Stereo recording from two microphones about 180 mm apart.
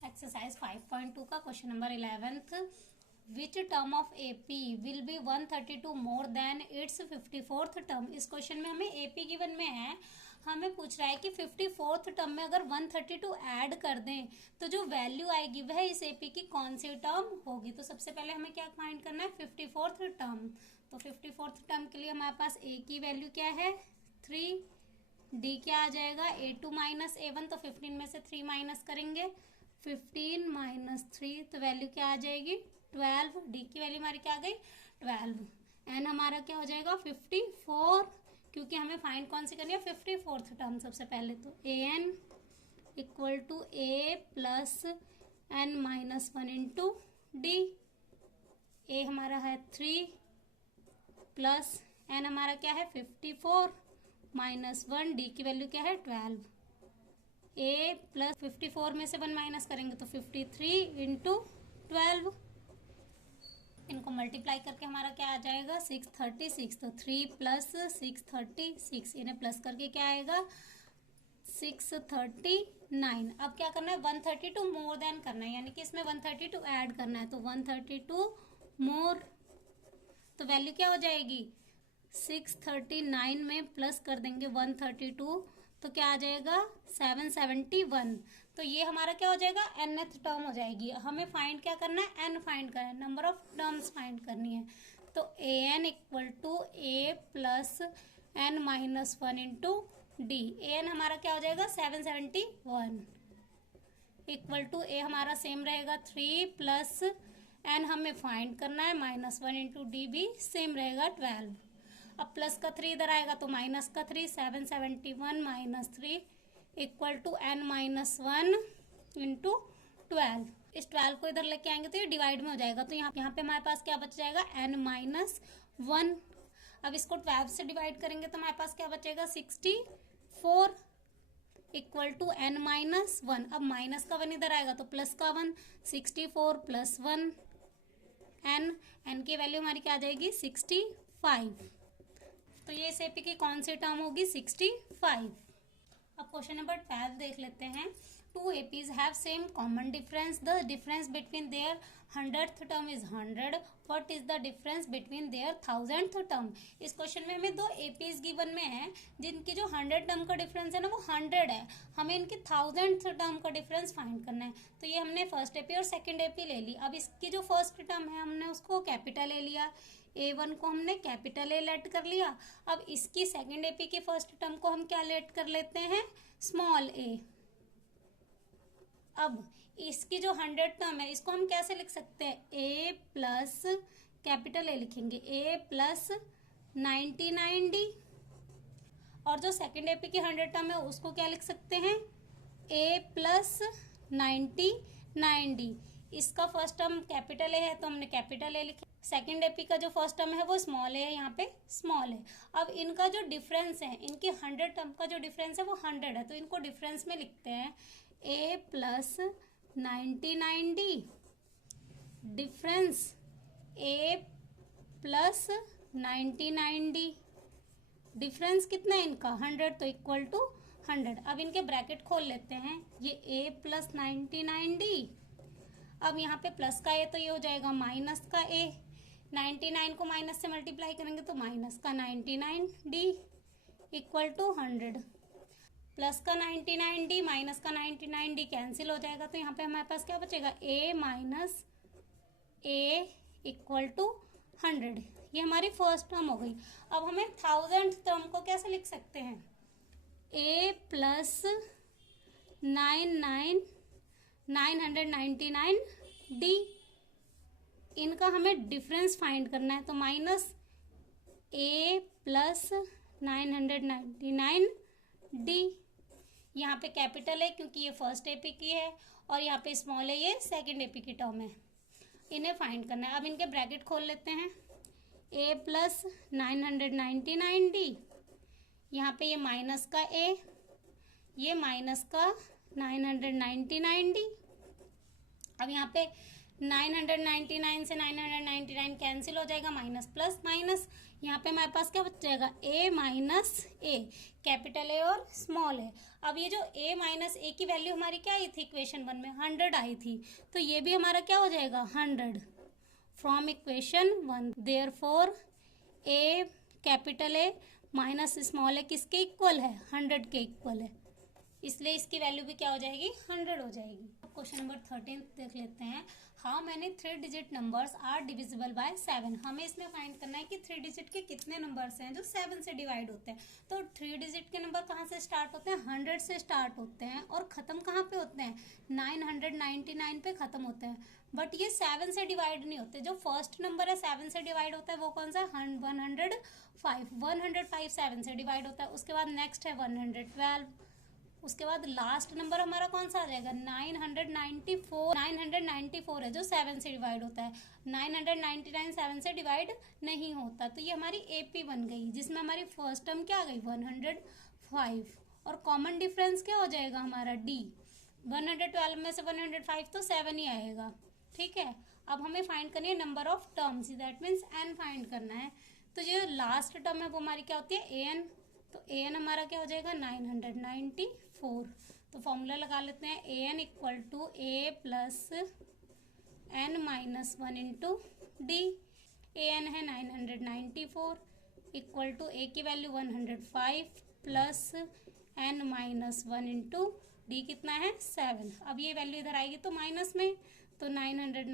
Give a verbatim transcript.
Exercise five point two का question number eleventh, which term of AP will be one thirty two more than it's fifty fourth term. इस question में हमें AP given में है, हमें पूछ रहा है कि फिफ्टी फोर्थ टर्म में अगर वन थर्टी टू ऐड कर दें तो जो वैल्यू आएगी वह इस एपी की कौन सी टर्म होगी। तो सबसे पहले हमें क्या फाइंड करना है, फिफ्टी फोर्थ टर्म। तो फिफ्टी फोर्थ टर्म के लिए हमारे पास ए की वैल्यू क्या है, थ्री, डी क्या आ जाएगा, ए टू माइनस ए वन, तो फिफ्टीन में से थ्री माइनस करेंगे, फिफ्टीन माइनस थ्री, तो वैल्यू क्या आ जाएगी, ट्वेल्व। डी की वैल्यू हमारी क्या आ गई, ट्वेल्व। एन हमारा क्या हो जाएगा, फिफ्टी फोर, क्योंकि हमें फाइंड कौन सी करनी है, फिफ्टी फोर्थ टर्म। सबसे पहले तो A N equal to A plus N minus one into D. ए हमारा है थ्री प्लस एन हमारा क्या है, fifty four minus one, D की वैल्यू क्या है, ट्वेल्व। ए प्लस फिफ्टी फोर में से वन माइनस करेंगे तो फिफ्टी थ्री इंटू ट्वेल्व। इनको मल्टीप्लाई करके हमारा क्या आ जाएगा, सिक्स थर्टी सिक्स। तो three plus six thirty six, इन्हें प्लस करके क्या आएगा, सिक्स थर्टी नाइन। अब क्या करना है, one thirty two more than करना है, यानी कि इसमें वन थर्टी टू ऐड करना है। तो वन थर्टी टू मोर, तो वैल्यू क्या हो जाएगी, सिक्स थर्टी नाइन में प्लस कर देंगे वन थर्टी टू, तो क्या आ जाएगा, सेवन सेवेंटी वन। तो ये हमारा क्या हो जाएगा, nth टर्म हो जाएगी। हमें फाइंड क्या करना है, n फाइंड करना है, नंबर ऑफ टर्म्स फाइंड करनी है। तो A N equal to A plus N minus one into D. A N हमारा क्या हो जाएगा, seven seventy one equal to ए हमारा सेम रहेगा, थ्री प्लस एन हमें फाइंड करना है, माइनस वन इंटू डी भी सेम रहेगा, ट्वेल्व। अब प्लस का थ्री इधर आएगा तो माइनस का three, seven seventy one minus three equal to N minus one into twelve. इस ट्वेल्व को इधर लेके आएंगे तो ये डिवाइड में हो जाएगा, तो यहाँ यहाँ पे हमारे पास क्या बच जाएगा, एन माइनस वन। अब इसको ट्वेल्व से डिवाइड करेंगे तो हमारे पास क्या बचेगा, sixty four equal to N minus one. अब माइनस का वन इधर आएगा तो प्लस का one, sixty four plus one N, N की वैल्यू हमारी क्या आ जाएगी, सिक्सटी फाइव। तो ये इस एपी की कौन सी टर्म होगी, सिक्सटी फाइव। अब क्वेश्चन नंबर ट्वेल्व देख लेते हैं। To APs have same common difference, the difference between their हंड्रेड्थ term is hundred, what is the difference between their थाउजेंड्थ term. इस क्वेश्चन में हमें दो एपीज गिवन में है जिनकी जो हंड्रेड टर्म का डिफरेंस है ना वो हंड्रेड है, हमें इनकी थाउजेंड्थ टर्म का डिफरेंस फाइंड करना है। तो ये हमने फर्स्ट एपी और सेकेंड एपी ले ली। अब इसकी जो फर्स्ट टर्म है हमने उसको कैपिटल ले लिया, ए वन को हमने कैपिटल ए लेट कर लिया। अब इसकी सेकेंड एपी की फर्स्ट टर्म को हम क्या लेट कर लेते हैं, स्मॉल ए। अब इसकी जो हंड्रेड टर्म है इसको हम कैसे लिख सकते हैं, ए प्लस कैपिटल ए लिखेंगे, ए प्लस नाइन्टी नाइन डी। और जो सेकेंड एपी की हंड्रेड टर्म है उसको क्या लिख सकते हैं, ए प्लस नाइन्टी नाइन डी। इसका फर्स्ट टर्म कैपिटल ए है तो हमने कैपिटल ए लिखे, सेकेंड एपी का जो फर्स्ट टर्म है वो स्मॉल है, यहाँ पे स्मॉल है। अब इनका जो डिफरेंस है, इनकी हंड्रेड टर्म का जो डिफरेंस है वो हंड्रेड है, तो इनको डिफरेंस में लिखते हैं ए plus ninety nine D difference ए plus ninety nine D, difference कितना है इनका हंड्रेड, तो इक्वल टू हंड्रेड। अब इनके ब्रैकेट खोल लेते हैं, ये ए प्लस नाइन्टी नाइन डी, अब यहाँ पे प्लस का ए तो ये हो जाएगा माइनस का ए, नाइन्टी नाइन को माइनस से मल्टीप्लाई करेंगे तो माइनस का ninety nine D equal two hundred. Plus का नाइन्टी नाइन डी माइनस का नाइन्टी नाइन डी कैंसिल हो जाएगा, तो यहाँ पे हमारे पास क्या बचेगा a minus A equal two hundred. ये हमारी फर्स्ट टर्म हो गई। अब हमें थाउजेंड टर्म को कैसे लिख सकते हैं, a plus nine nine nine hundred ninety nine D, इनका हमें डिफरेंस फाइंड करना है, तो minus a plus nine hundred ninety nine D, यहाँ पे कैपिटल है क्योंकि ये फर्स्ट एपी की है और यहाँ पे स्मॉल है, ये सेकंड एपी की टर्म है, इन्हें फाइंड करना है। अब इनके ब्रैकेट खोल लेते हैं, a plus nine hundred ninety nine D, यहाँ पे ये माइनस का a, ये माइनस का nine hundred ninety nine D. अब यहाँ पे नाइन हंड्रेड नाइन्टी नाइन से nine hundred ninety nine cancel हो जाएगा, माइनस प्लस माइनस, यहाँ पे हमारे पास क्या बच जाएगा a minus A, capital A और स्मॉल है। अब ये जो a माइनस ए की वैल्यू हमारी क्या आई थी इक्वेशन वन में, हंड्रेड आई थी, तो ये भी हमारा क्या हो जाएगा hundred from equation one. Therefore a capital A minus small ए किसके इक्वल है, हंड्रेड के इक्वल है, इसलिए इसकी वैल्यू भी क्या हो जाएगी हंड्रेड हो जाएगी। क्वेश्चन नंबर थर्टीन देख लेते हैं, how many three digit numbers are divisible by seven. हमें इसमें फाइंड करना है कि थ्री डिजिट के कितने नंबर्स हैं जो सेवन से डिवाइड होते हैं। तो थ्री डिजिट के नंबर कहाँ से स्टार्ट होते हैं, हंड्रेड से स्टार्ट होते हैं और खत्म कहाँ पे होते हैं, नाइन हंड्रेड नाइन्टी नाइन पे खत्म होते हैं। बट ये सेवन से डिवाइड नहीं होते, जो फर्स्ट नंबर है सेवन से डिवाइड होता है वो कौन सा है, one hundred five, one hundred five seven से डिवाइड होता है। उसके बाद नेक्स्ट है वन हंड्रेड ट्वेल्व, उसके बाद लास्ट नंबर हमारा कौन सा आ जाएगा nine hundred ninety four, nine hundred ninety four है जो सेवन से डिवाइड होता है, nine hundred ninety nine seven से डिवाइड नहीं होता। तो ये हमारी एपी बन गई जिसमें हमारी फर्स्ट टर्म क्या आ गई वन हंड्रेड फाइव और कॉमन डिफरेंस क्या हो जाएगा हमारा डी, वन हंड्रेड ट्वेल्व में से वन हंड्रेड फाइव तो सेवन ही आएगा। ठीक है, अब हमें फाइंड करनी है number of terms, that means N find करना है। तो जो लास्ट टर्म है वो हमारी क्या होती है ए एन, तो ए एन हमारा क्या हो जाएगा नाइन हंड्रेड नाइन्टी फोर। तो फॉर्मूला लगा लेते हैं, A N equal to A plus N minus one into D. A N है nine hundred ninety four equal to ए की value one hundred five plus N minus one into D कितना है seven. अब ये value इधर आएगी तो minus में, तो नाइन हंड्रेड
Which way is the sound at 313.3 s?
20° right (ahead or behind).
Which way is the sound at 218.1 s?
50° right (ahead or behind).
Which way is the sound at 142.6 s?
50° right (ahead or behind).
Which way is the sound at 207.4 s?
50° right (ahead or behind).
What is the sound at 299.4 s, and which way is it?
A woman's voice, 50° right (ahead or behind).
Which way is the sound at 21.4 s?
50° right (ahead or behind).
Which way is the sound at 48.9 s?
50° right (ahead or behind).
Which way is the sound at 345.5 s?
45° right (ahead or behind).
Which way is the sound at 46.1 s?
50° right (ahead or behind).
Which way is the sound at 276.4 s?
55° right (ahead or behind).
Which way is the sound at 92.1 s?
40° right (ahead or behind).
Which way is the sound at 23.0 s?
55° right (ahead or behind).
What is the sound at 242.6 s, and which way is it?
A woman's voice, 50° right (ahead or behind).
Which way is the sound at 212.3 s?
50° right (ahead or behind).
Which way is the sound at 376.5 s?
55° right (ahead or behind).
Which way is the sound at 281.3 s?
45° right (ahead or behind).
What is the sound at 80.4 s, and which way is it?
A woman's voice, 55° right (ahead or behind).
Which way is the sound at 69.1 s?
55° right (ahead or behind).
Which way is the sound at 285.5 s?
45° right (ahead or behind).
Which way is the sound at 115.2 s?
50° right (ahead or behind).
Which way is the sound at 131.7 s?
55° right (ahead or behind).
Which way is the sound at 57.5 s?
55° right (ahead or behind).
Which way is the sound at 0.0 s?
40° right (ahead or behind).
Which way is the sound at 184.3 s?
55° right (ahead or behind).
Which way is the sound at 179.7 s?
45° right (ahead or behind).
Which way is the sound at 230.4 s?
45° right (ahead or behind).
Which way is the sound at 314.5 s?
45° right (ahead or behind).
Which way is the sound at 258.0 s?
55° right (ahead or behind).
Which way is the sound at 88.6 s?
50° right (ahead or behind).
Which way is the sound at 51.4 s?
55° right (ahead or behind).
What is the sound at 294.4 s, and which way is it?
A woman's voice, 45° right (ahead or behind).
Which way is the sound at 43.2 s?
55° right (ahead or behind).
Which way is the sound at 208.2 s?
55° right (ahead or behind).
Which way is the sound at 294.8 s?
20° right (ahead or behind).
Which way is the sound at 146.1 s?
40° right (ahead or behind).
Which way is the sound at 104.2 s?
50° right (ahead or behind).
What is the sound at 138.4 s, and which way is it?
A woman's voice, 55° right (ahead or behind).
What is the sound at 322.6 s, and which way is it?
A woman's voice, 45° right (ahead or behind).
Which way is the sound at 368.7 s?
55° right (ahead or behind).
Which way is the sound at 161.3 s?
45° right (ahead or behind).